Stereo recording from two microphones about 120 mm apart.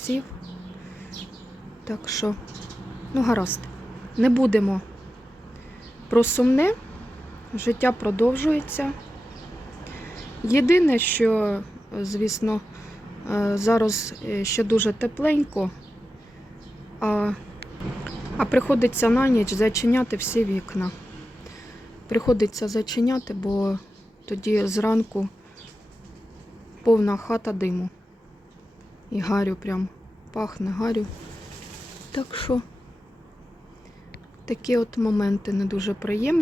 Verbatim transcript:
Сів. Так що, ну гаразд. Не будемо про сумне. Життя продовжується. Єдине, що, звісно, зараз ще дуже тепленько, а, а приходиться на ніч зачиняти всі вікна. Приходиться зачиняти, бо тоді зранку повна хата диму. І гарю прям, пахне гарю. Так що такі от моменти не дуже приємні.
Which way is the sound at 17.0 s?
15° left (ahead or behind).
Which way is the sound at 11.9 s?
25° left (ahead or behind).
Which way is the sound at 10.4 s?
25° left (ahead or behind).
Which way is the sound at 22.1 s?
30° left (ahead or behind).